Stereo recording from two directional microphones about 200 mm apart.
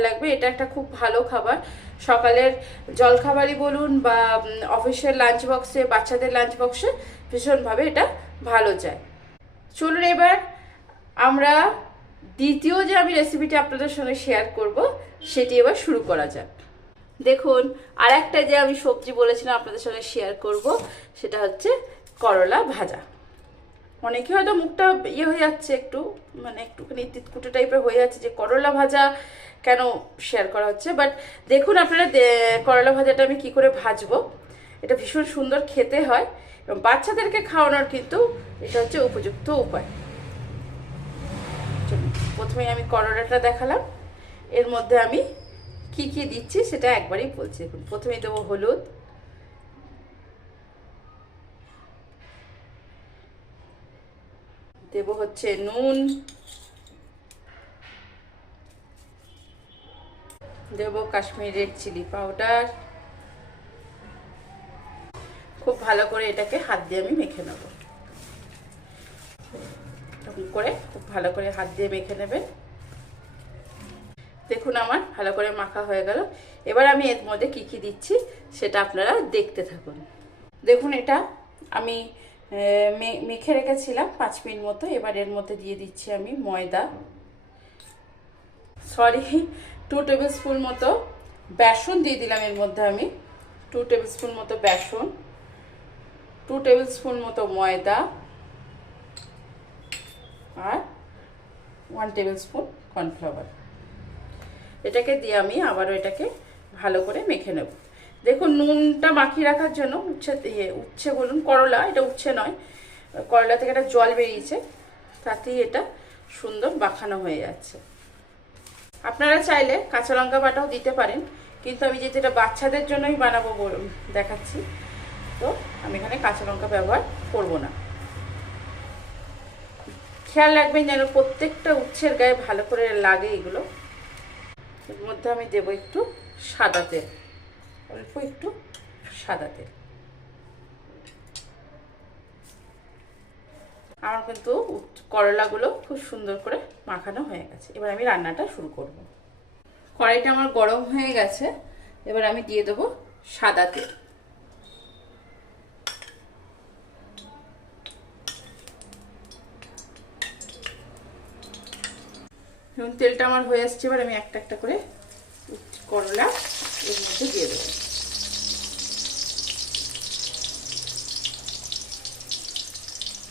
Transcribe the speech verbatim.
লাগবে। এটা একটা খুব ভালো খাবার, সকালের জলখাবারই বলুন বা অফিসের লাঞ্চ বক্সে, বাচ্চাদের লাঞ্চ বক্সে ভীষণভাবে এটা ভালো যায়। চলুন এবার আমরা দ্বিতীয় যে আমি রেসিপিটি আপনাদের সঙ্গে শেয়ার করব সেটি এবার শুরু করা যাক। দেখুন আর একটা যে আমি সবজি বলেছিলাম আপনাদের সঙ্গে শেয়ার করব সেটা হচ্ছে করলা ভাজা। অনেকে হয়তো মুখটা ইয়ে হয়ে যাচ্ছে, একটু মানে একটুখানি তিতকুটে টাইপের হয়ে যাচ্ছে যে করলা ভাজা কেন শেয়ার করা হচ্ছে। বাট দেখুন আপনারা করলা ভাজাটা আমি কি করে ভাজবো। এটা ভীষণ সুন্দর খেতে হয় এবং বাচ্চাদেরকে খাওয়ানোর কিন্তু এটা হচ্ছে উপযুক্ত উপায়। প্রথমে আমি করলাটা দেখালাম, এর মধ্যে আমি কি কি দিচ্ছি সেটা একবারই বলছি। দেখুন প্রথমে দেবো হলুদ, দেব হচ্ছে নুন, দেব কাশ্মীরি রেড চিলি পাউডার। খুব ভালো করে এটাকে হাত দিয়ে আমি মেখে নেব। এরকম করে খুব ভালো করে হাত দিয়ে মেখে নেবেন। দেখুন আমার ভালো করে মাখা হয়ে গেল। এবার আমি এর মধ্যে কি কি দিচ্ছি সেটা আপনারা দেখতে থাকুন। দেখুন এটা আমি মেখে রেখেছিলাম পাঁচ মিনিট মতো। এবার এর মধ্যে দিয়ে দিচ্ছি আমি ময়দা, সরি টু টেবিল স্পুন মতো বেসন দিয়ে দিলাম। এর মধ্যে আমি টু টেবিল স্পুন মতো বেসন, টু টেবিল স্পুন মতো ময়দা আর ওয়ান টেবিল স্পুন কর্নফ্লাওয়ার। এটাকে দিয়ে আমি আবারও এটাকে ভালো করে মেখে নেব। দেখুন নুনটা মাখিয়ে রাখার জন্য উচ্ছে ইয়ে উচ্ছে বলুন করলা, এটা উচ্ছে নয়, করলা থেকে একটা জল বেরিয়েছে, তাতেই এটা সুন্দর মাখানো হয়ে যাচ্ছে। আপনারা চাইলে কাঁচা লঙ্কা বাটাও দিতে পারেন, কিন্তু আমি যেহেতু এটা বাচ্চাদের জন্যই বানাবো দেখাচ্ছি, তো আমি এখানে কাঁচা লঙ্কা ব্যবহার করব না। খেয়াল রাখবেন যেন প্রত্যেকটা উচ্ছের গায়ে ভালো করে লাগে এগুলো। এর মধ্যে আমি দেব একটু সাদা তেল, অল্প একটু সাদা তেল। আমার কিন্তু করলাগুলো খুব সুন্দর করে মাখানো হয়ে গেছে। এবার আমি রান্নাটা শুরু করব। কড়াইটা আমার গরম হয়ে গেছে, এবার আমি দিয়ে দেবো সাদা তেল। এবং তেলটা আমার হয়ে আসছে। এবার আমি একটা একটা করে করলা এর মধ্যে দিয়ে দেবো।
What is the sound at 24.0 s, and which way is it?
A woman's voice, 5° left (ahead or behind).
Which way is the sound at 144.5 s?
5° left (ahead or behind).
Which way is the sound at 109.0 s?
5° left (ahead or behind).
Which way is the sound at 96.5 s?
5° left (ahead or behind).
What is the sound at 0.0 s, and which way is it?
A woman's voice, centre (ahead or behind).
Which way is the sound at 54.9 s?
Centre (ahead or behind).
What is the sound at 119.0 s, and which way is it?
A woman's voice, centre (ahead or behind).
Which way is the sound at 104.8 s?
10° left (ahead or behind).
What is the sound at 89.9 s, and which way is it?
A woman's voice, 20° left (ahead or behind).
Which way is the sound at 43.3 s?
5° left (ahead or behind).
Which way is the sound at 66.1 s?
5° left (ahead or behind).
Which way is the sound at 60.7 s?
Centre (ahead or behind).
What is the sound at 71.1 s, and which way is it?
A woman's voice, 5° left (ahead or behind).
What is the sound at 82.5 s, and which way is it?
A woman's voice, 10° left (ahead or behind).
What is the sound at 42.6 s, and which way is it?
A woman's voice, centre (ahead or behind).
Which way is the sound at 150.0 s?
60° left (ahead or behind).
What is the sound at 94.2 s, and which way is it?
A woman's voice, centre (ahead or behind).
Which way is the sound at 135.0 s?
5° right (ahead or behind).